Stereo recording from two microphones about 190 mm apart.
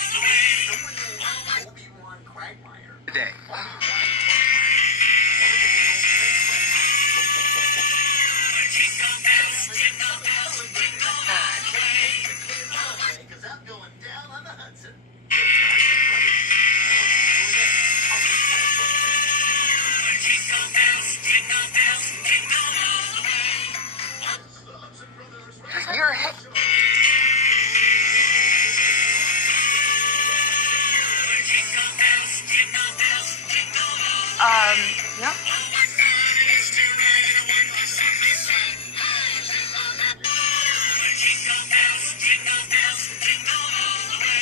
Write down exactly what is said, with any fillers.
Obi-Wan Quagmire. Today. Your head. Um, no.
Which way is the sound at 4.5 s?
45° left (ahead or behind).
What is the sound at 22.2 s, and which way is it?
Music, 45° left (ahead or behind).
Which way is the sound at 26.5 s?
30° left (ahead or behind).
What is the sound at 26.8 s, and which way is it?
Music, 45° left (ahead or behind).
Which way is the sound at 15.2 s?
40° left (ahead or behind).